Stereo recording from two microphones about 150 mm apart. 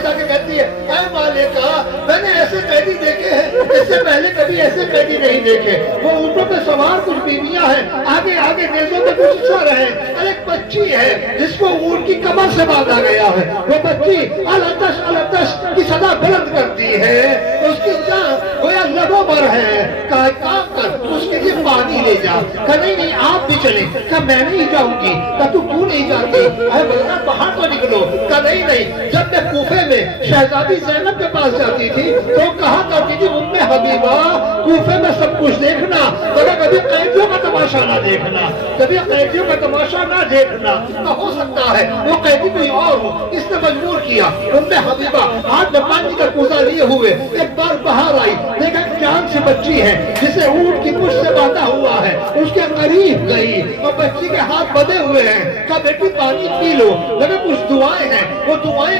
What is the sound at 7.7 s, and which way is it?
Speech, 30° right (ahead or behind).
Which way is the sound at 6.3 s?
30° right (ahead or behind).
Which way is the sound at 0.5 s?
30° right (ahead or behind).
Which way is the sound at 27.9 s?
30° right (ahead or behind).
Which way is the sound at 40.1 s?
30° right (ahead or behind).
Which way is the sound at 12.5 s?
30° right (ahead or behind).